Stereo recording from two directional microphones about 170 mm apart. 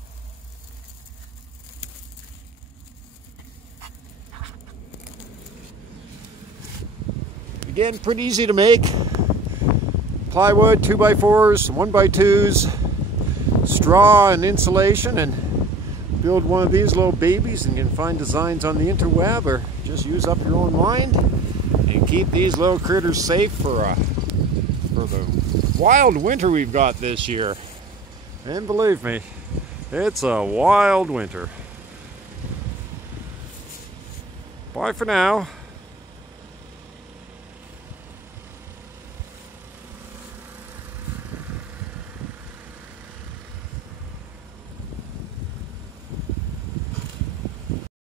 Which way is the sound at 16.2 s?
15° right (ahead or behind).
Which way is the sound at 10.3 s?
15° right (ahead or behind).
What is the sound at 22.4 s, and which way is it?
Speech, 20° right (ahead or behind).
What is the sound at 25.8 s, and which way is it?
Speech, 50° right (ahead or behind).